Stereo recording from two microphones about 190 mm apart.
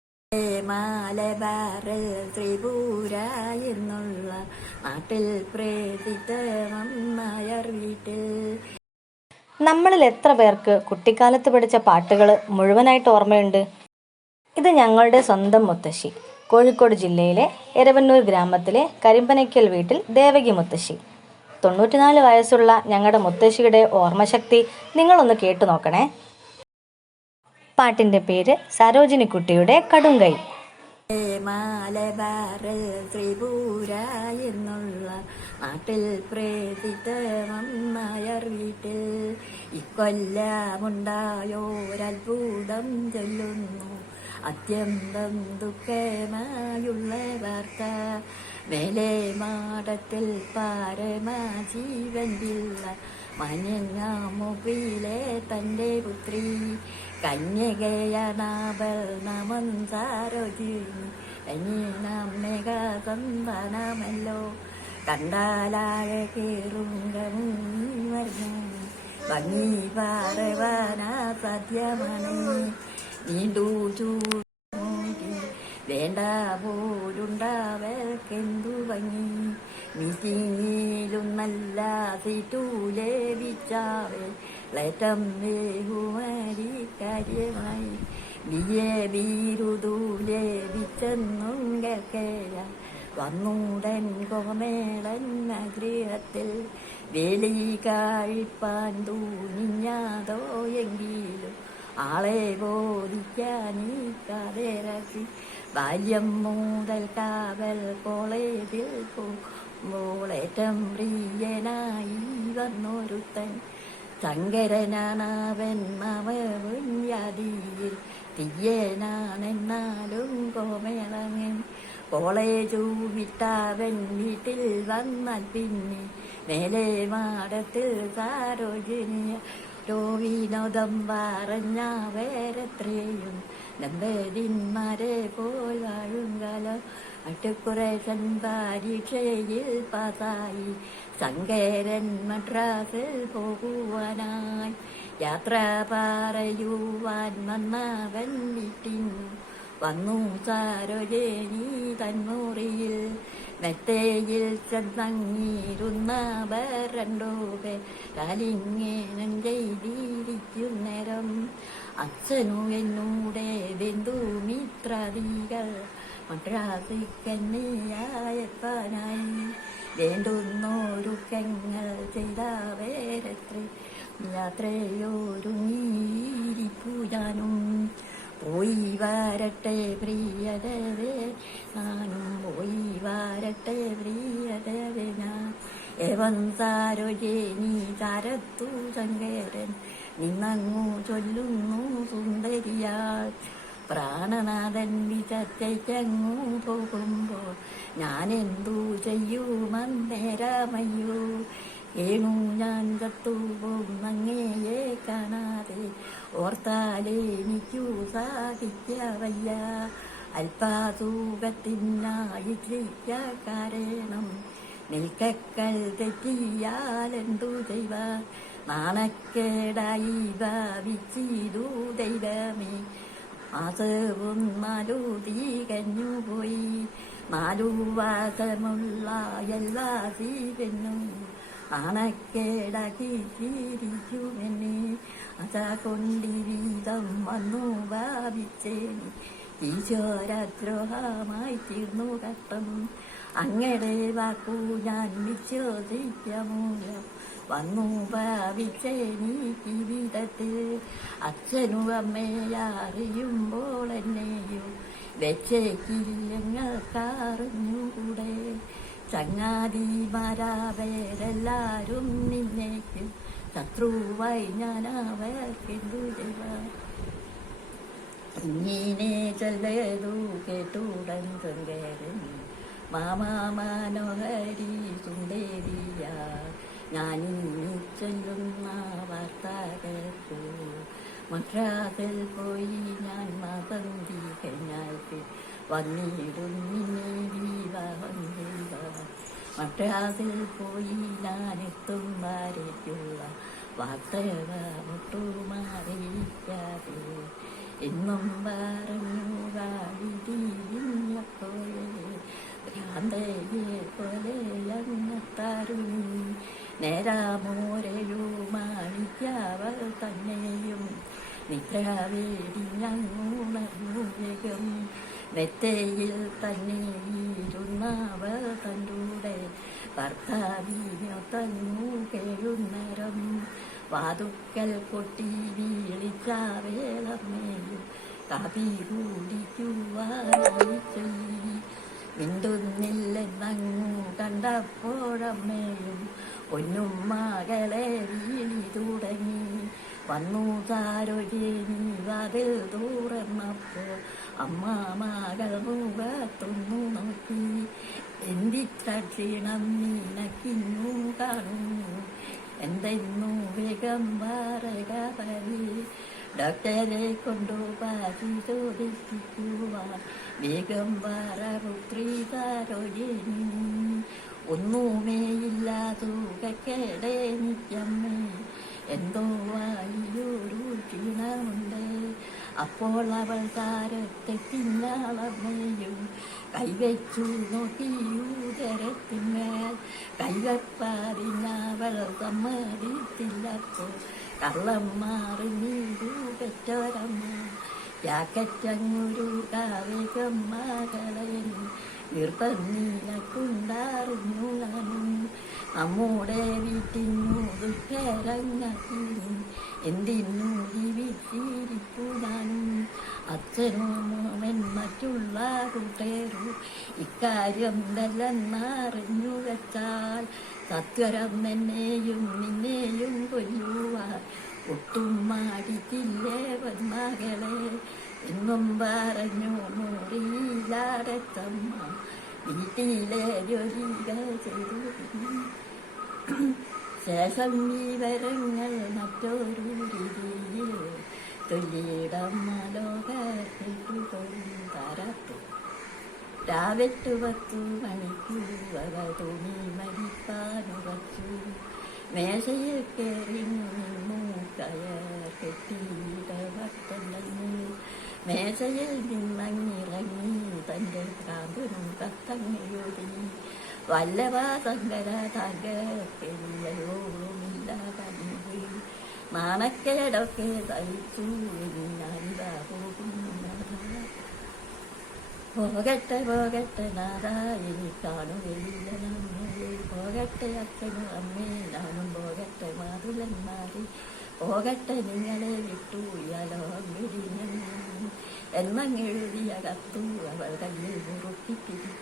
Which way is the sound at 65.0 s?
10° left (ahead or behind).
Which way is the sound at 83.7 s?
10° left (ahead or behind).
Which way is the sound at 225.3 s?
10° left (ahead or behind).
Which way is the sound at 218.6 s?
10° left (ahead or behind).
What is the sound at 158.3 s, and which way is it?
Speech, 5° left (ahead or behind).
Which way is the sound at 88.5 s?
10° left (ahead or behind).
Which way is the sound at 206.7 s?
10° left (ahead or behind).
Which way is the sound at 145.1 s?
10° left (ahead or behind).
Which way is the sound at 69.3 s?
10° left (ahead or behind).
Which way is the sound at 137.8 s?
10° left (ahead or behind).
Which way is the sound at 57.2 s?
10° left (ahead or behind).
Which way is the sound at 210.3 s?
10° left (ahead or behind).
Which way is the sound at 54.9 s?
10° left (ahead or behind).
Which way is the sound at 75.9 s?
10° left (ahead or behind).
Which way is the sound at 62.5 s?
10° left (ahead or behind).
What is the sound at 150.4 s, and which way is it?
A woman's voice, 10° left (ahead or behind).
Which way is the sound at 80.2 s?
10° left (ahead or behind).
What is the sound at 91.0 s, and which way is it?
Mantra, 10° left (ahead or behind).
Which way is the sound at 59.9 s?
10° left (ahead or behind).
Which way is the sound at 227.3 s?
10° left (ahead or behind).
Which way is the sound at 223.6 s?
10° left (ahead or behind).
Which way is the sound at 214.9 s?
10° left (ahead or behind).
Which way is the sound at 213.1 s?
10° left (ahead or behind).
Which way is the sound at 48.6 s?
5° left (ahead or behind).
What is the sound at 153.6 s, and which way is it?
A woman's voice, 10° left (ahead or behind).